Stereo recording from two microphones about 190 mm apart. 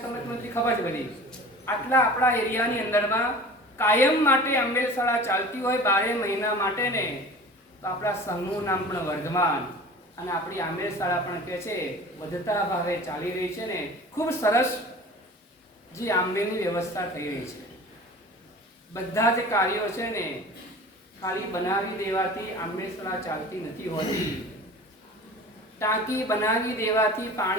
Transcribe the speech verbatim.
સંગઠનથી ખબર જ બધી આટલા આપણા એરિયાની અંદરમાં કાયમ માટે અંબેલ શાળા ચાલતી હોય બારે મહિના માટે ને તો આપણા સંઘનું નામ પણ વર્ધમાન અને આપણી આંબેલ શાળા પણ કહે છે વધતા ભાવે ચાલી રહી છે ને ખૂબ સરસ જે આંબેલની વ્યવસ્થા થઈ રહી છે. બધા જ કાર્યો છે ને ખાલી બનાવી દેવાથી આંબેલ શાળા ચાલતી નથી હોતી. ટાંકી બનાવી દેવાથી પાણી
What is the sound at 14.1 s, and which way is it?
A woman's voice, 15° left (ahead or behind).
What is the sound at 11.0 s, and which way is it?
A woman's voice, 15° left (ahead or behind).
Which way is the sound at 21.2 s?
15° left (ahead or behind).